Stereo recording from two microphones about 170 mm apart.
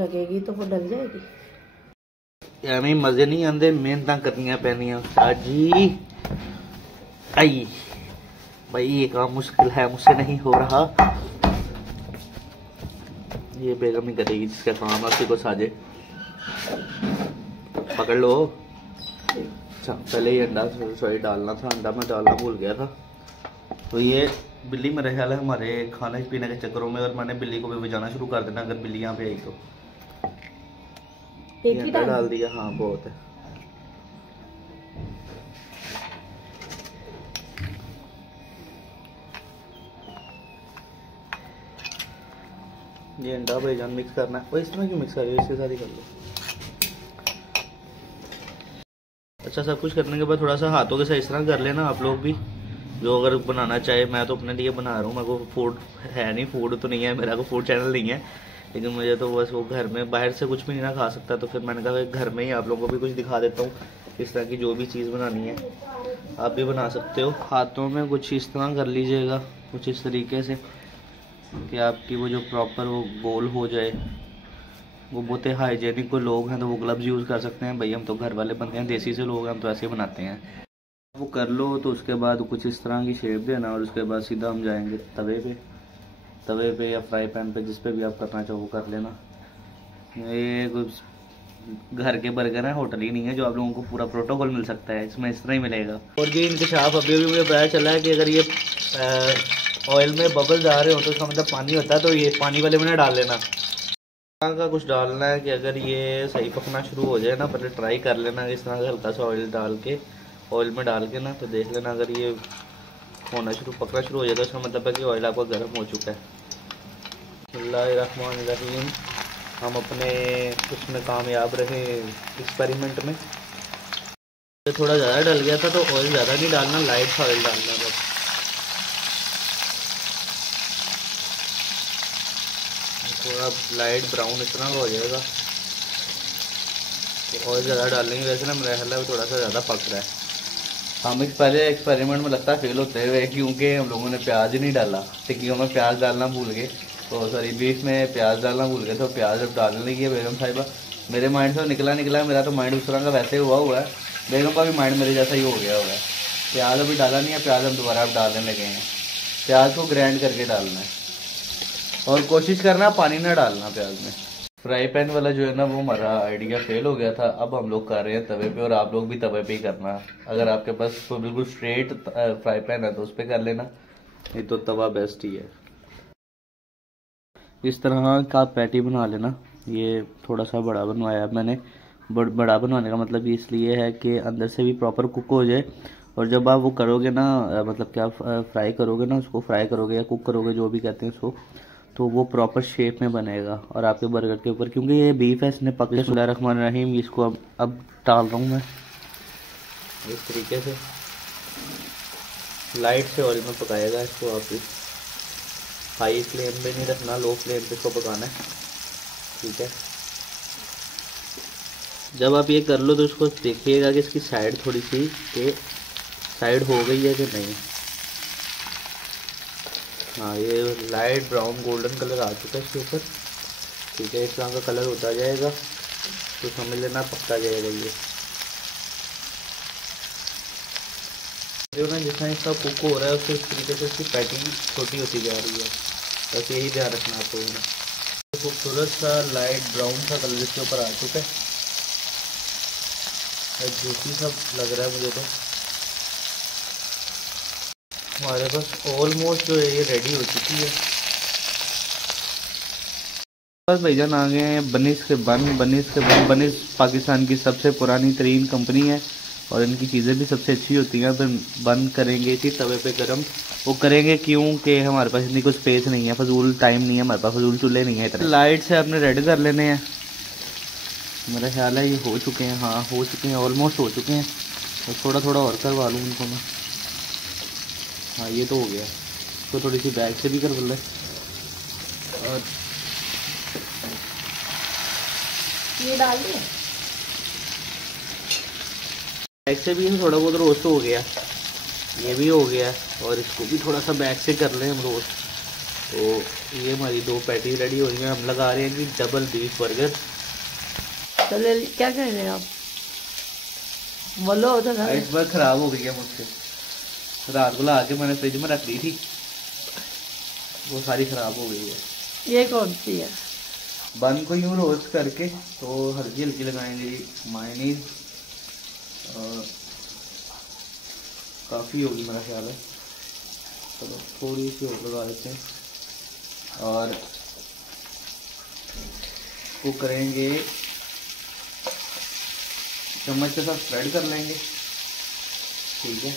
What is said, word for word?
लगेगी तो वो डल जाएगी। यानी मजे नहीं आते, मेहनत करनी पैनिया। जी आई भाई ये काम मुश्किल है, मुझसे नहीं हो रहा। ये बेगम ही करेगी जिसका काम उसी को साजे। पकड़ लो। अच्छा पहले ये अंडा सॉरी डालना था, अंडा मैं डालना भूल गया था। तो ये बिल्ली मेरे ख्याल है हमारे खाने पीने के चक्करों में, और मैंने बिल्ली को भी बजाना शुरू कर देना अगर बिल्ली यहाँ पे आई तो। ये अंडा डाल दिया, हाँ बहुत है। ये अंडा भाईजान मिक्स करना है। और इसमें क्यों मिक्स कर रही हो, इसके साथ ही कर लो। अच्छा सब कुछ करने के बाद थोड़ा सा हाथों के साथ इस तरह कर लेना आप लोग भी, जो अगर बनाना चाहे। मैं तो अपने लिए बना रहा हूँ, मेरे को फूड है नहीं, फूड तो नहीं है मेरा, को फूड चैनल नहीं है, लेकिन मुझे तो बस वो घर में बाहर से कुछ भी नहीं ना खा सकता। तो फिर मैंने कहा घर में ही आप लोगों को भी कुछ दिखा देता हूँ, इस तरह की जो भी चीज़ बनानी है आप भी बना सकते हो। हाथों में कुछ इस तरह कर लीजिएगा, कुछ इस तरीके से कि आपकी वो जो प्रॉपर वो गोल हो जाए। वो बहुत ही हाइजेनिक को लोग हैं तो वो ग्लव्स यूज़ कर सकते हैं। भाई हम तो घर वाले बनते हैं, देसी से लोग हैं, हम तो ऐसे ही बनाते हैं। वो कर लो तो उसके बाद कुछ इस तरह की शेप देना, और उसके बाद सीधा हम जाएंगे तवे पे तवे पे या फ्राई पैन पे, जिस पे भी आप करना चाहो वो कर लेना। ये कुछ घर के बर्गर है, होटल ही नहीं है जो आप लोगों को पूरा प्रोटोकॉल मिल सकता है, इसमें इस तरह ही मिलेगा। और ये इंकशाफ अभी अभी मुझे पता चला है कि अगर ये ऑयल में बबल्स आ रहे हो तो इसका मतलब पानी होता है, तो ये पानी वाले में ना डाल लेना। का कुछ डालना है कि अगर ये सही पकना शुरू हो जाए ना, पहले ट्राई कर लेना इस तरह हल्का सा ऑयल डाल के, ऑयल में डाल के ना, तो देख लेना अगर ये होना शुरू पकना शुरू हो जाएगा उसका मतलब है कि ऑयल आपका गर्म हो चुका है। बिस्मिल्लाहिर्रहमानिर्रहीम। हम अपने उसमें कामयाब रहे एक्सपेरिमेंट में। थोड़ा ज़्यादा डल गया था तो ऑयल ज़्यादा नहीं डालना, लाइट सा ऑयल डालना बस। थोड़ा लाइट ब्राउन इतना हो जाएगा तो ऑयल ज़्यादा डालेंगे। वैसे ना मेरा ख्याल है थोड़ा सा ज़्यादा पक रहा है। हम इस पहले एक्सपेरिमेंट में लगता है फेल होते हुए, क्योंकि हम लोगों ने प्याज ही नहीं डाला। टिक्कियों में प्याज डालना भूल गए, तो सॉरी बीफ में प्याज डालना भूल गए, तो प्याज जब डालने लगी है बेगम साहिबा, मेरे माइंड से निकला निकला मेरा तो माइंड उस तरह का वैसे हुआ हुआ है, बेगम का भी माइंड मेरे जैसा ही हो गया हुआ है। प्याज अभी डाला नहीं है, प्याज हम दोबारा अब डालने लगे हैं। प्याज को ग्राइंड करके डालना है और कोशिश करना पानी ना डालना प्याज में। फ्राई पैन वाला जो है ना वो हमारा आइडिया फेल हो गया था। अब हम लोग कर रहे हैं तवे पे, और आप लोग भी तवे पे ही करना। अगर आपके पास कोई बिल्कुल स्ट्रेट फ्राई पैन है तो उस पर कर लेना, नहीं तो तवा बेस्ट ही है। इस तरह का पैटी बना लेना। ये थोड़ा सा बड़ा बनवाया मैंने। बड़ा बनवाने का मतलब इसलिए है कि अंदर से भी प्रॉपर कुक हो जाए, और जब आप वो करोगे ना, मतलब क्या फ्राई करोगे ना, उसको फ्राई करोगे या कुक करोगे, जो भी कहते हैं उसको, तो वो प्रॉपर शेप में बनेगा और आपके बर्गर के ऊपर, क्योंकि ये बीफ है, इसने पक। बिस्मिल्लाहिर्रहमानिर्रहीम। इसको अब अब डाल रहा हूँ मैं इस तरीके से, लाइट से ऑयल में पकाएगा इसको। आप हाई फ्लेम पे नहीं रखना, लो फ्लेम पे इसको पकाना है, ठीक है। जब आप ये कर लो तो उसको देखिएगा कि इसकी साइड थोड़ी सी के साइड हो गई है कि नहीं। हाँ, ये लाइट ब्राउन गोल्डन कलर आ चुका है इसके ऊपर, ठीक है। इस तरह का कलर होता जाएगा तो समझ लेना पकता जाएगा ये जो ना। जितना इसका कुक हो रहा है उससे इस तरीके से इसकी पैकिंग छोटी होती जा रही है, बस यही ध्यान रखना आपको ना। खूबसूरत सा लाइट ब्राउन सा कलर इसके ऊपर आ चुका है, जूसी सा लग रहा है मुझे तो। हमारे पास ऑलमोस्ट जो है ये रेडी हो चुकी है। बस भाईजान आ गए हैं बनिस के बन। बनिस के बन बनिस पाकिस्तान की सबसे पुरानी तरीन कंपनी है और इनकी चीज़ें भी सबसे अच्छी होती हैं। तो बन करेंगे इसी तवे पे गरम। वो करेंगे क्यों कि हमारे पास इतनी कोई स्पेस नहीं है, फजूल टाइम नहीं है हमारे पास, फजूल चूल्हे नहीं है इतने। लाइट से आपने रेडी कर लेने हैं। मेरा ख्याल है ये हो चुके हैं, हाँ हो चुके हैं, ऑलमोस्ट हो चुके हैं। तो थोड़ा थोड़ा और करवा लूँ उनको मैं। हाँ ये तो हो गया। तो थोड़ी सी बैग से भी कर ले। और ये डाल दिए बैग से भी थोड़ा बहुत रोस्ट हो गया, ये भी हो गया। और इसको भी थोड़ा सा बैग से कर लें हम रोस्ट। तो ये हमारी दो पैटी रेडी हो रही हैं। हम लगा रहे हैं कि डबल बीफ बर्गर। चले क्या कह रहे हैं आप? बोलो होता था एक बार खराब हो गई है मुझसे, रात को ला के मैंने फ्रिज में रख दी थी, वो सारी खराब हो गई है। ये कौन सी है? बन को यूँ रोस्ट करके तो हल्की हल्की लगाएंगे मायोनीज, और काफ़ी होगी मेरा ख्याल है। चलो थोड़ी सी और लगा देते हैं और वो करेंगे चम्मच के साथ स्प्रेड कर लेंगे, ठीक है।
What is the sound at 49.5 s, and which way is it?
A man's voice, 10° right (ahead or behind).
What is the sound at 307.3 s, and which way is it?
Speech, 5° left (ahead or behind).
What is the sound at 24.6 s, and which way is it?
A man's voice, centre (ahead or behind).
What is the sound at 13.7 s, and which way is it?
Speech, 5° right (ahead or behind).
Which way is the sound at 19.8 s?
15° right (ahead or behind).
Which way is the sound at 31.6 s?
20° right (ahead or behind).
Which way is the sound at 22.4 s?
15° right (ahead or behind).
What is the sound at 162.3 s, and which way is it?
Speech, centre (ahead or behind).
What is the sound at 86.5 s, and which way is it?
Speech, 20° right (ahead or behind).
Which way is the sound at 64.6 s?
5° right (ahead or behind).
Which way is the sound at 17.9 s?
10° right (ahead or behind).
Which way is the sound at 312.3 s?
5° right (ahead or behind).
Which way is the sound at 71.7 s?
10° right (ahead or behind).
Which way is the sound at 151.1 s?
5° right (ahead or behind).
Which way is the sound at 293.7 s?
5° right (ahead or behind).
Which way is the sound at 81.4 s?
10° left (ahead or behind).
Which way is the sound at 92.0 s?
5° right (ahead or behind).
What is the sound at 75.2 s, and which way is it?
Speech, 5° right (ahead or behind).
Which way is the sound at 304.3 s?
5° right (ahead or behind).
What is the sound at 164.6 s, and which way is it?
Speech, 5° left (ahead or behind).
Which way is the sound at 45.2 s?
20° right (ahead or behind).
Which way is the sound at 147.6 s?
Centre (ahead or behind).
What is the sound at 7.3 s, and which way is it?
Speech, 10° right (ahead or behind).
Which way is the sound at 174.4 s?
10° right (ahead or behind).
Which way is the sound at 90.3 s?
5° right (ahead or behind).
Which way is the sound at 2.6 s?
10° left (ahead or behind).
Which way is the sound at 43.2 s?
15° right (ahead or behind).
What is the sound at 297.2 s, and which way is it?
Speech, 10° left (ahead or behind).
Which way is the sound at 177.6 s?
10° right (ahead or behind).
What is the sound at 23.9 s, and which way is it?
Speech, 15° right (ahead or behind).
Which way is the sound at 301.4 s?
Centre (ahead or behind).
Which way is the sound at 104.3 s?
5° left (ahead or behind).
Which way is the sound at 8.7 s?
10° right (ahead or behind).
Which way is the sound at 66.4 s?
Centre (ahead or behind).